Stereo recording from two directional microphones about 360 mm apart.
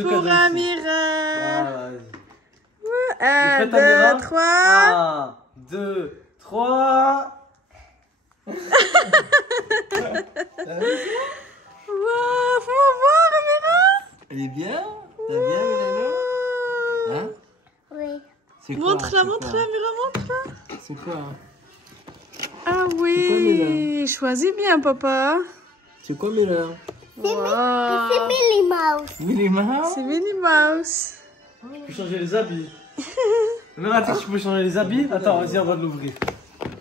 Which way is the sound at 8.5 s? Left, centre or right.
Centre.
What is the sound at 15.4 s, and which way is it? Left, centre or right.
Howl, centre.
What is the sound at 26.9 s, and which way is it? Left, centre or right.
A child's voice, centre.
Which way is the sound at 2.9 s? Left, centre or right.
Centre.